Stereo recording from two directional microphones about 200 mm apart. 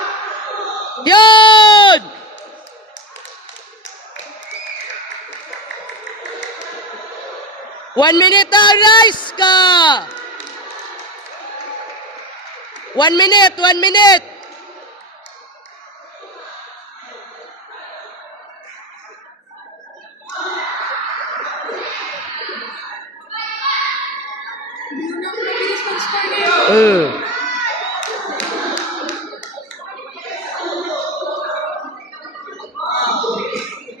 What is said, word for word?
Yun! One minute na, rise ka! One minute, one minute! Uh.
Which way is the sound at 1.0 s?
20° left (ahead or behind).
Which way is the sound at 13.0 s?
20° left (ahead or behind).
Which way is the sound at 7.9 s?
20° left (ahead or behind).